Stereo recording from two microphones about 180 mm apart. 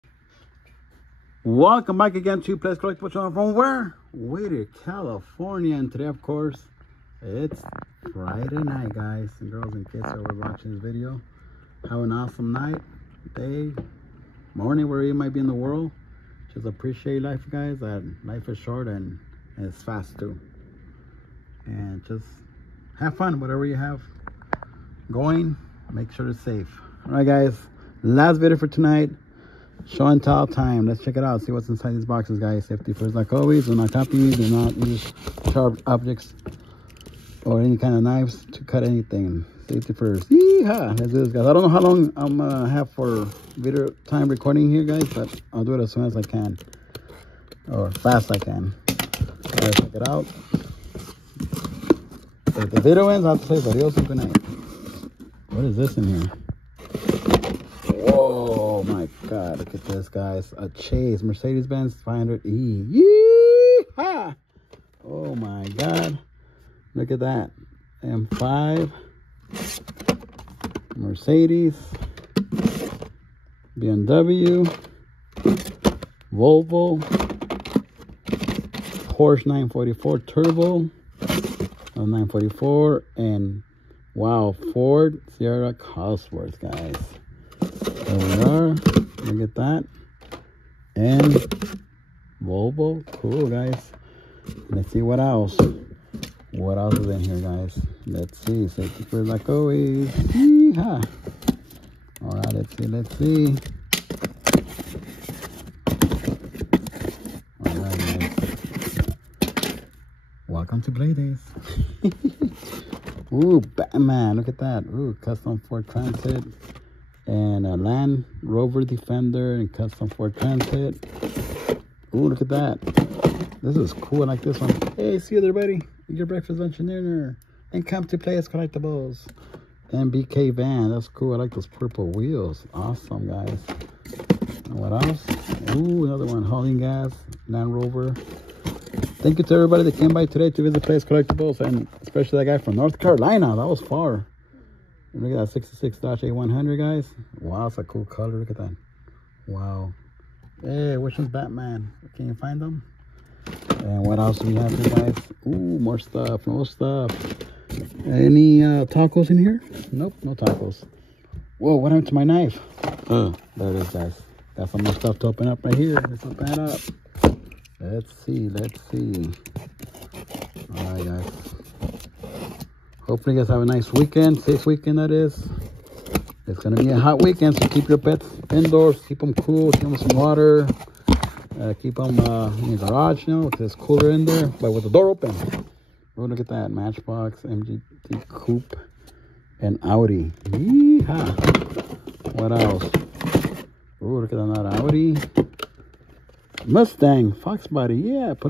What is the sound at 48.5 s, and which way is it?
Speech, 15° right (ahead or behind).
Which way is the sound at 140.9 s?
55° right (ahead or behind).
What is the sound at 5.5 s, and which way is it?
A man's voice, centre (ahead or behind).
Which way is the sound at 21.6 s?
15° right (ahead or behind).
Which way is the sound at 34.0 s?
Centre (ahead or behind).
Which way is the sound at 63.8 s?
10° right (ahead or behind).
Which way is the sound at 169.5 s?
Centre (ahead or behind).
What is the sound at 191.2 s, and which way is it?
Vehicle, centre (ahead or behind).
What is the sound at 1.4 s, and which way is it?
A man's voice, centre (ahead or behind).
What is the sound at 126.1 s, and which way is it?
Speech, 90° left.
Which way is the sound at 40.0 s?
10° right (ahead or behind).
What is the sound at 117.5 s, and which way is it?
Speech, 35° right (ahead or behind).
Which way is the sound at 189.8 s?
15° right (ahead or behind).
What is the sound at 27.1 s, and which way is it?
Speech, 15° right (ahead or behind).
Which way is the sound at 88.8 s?
Centre (ahead or behind).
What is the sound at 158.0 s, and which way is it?
Speech, 55° right (ahead or behind).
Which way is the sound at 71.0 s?
30° right (ahead or behind).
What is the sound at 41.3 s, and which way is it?
Speech, 20° right (ahead or behind).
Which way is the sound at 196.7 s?
15° right (ahead or behind).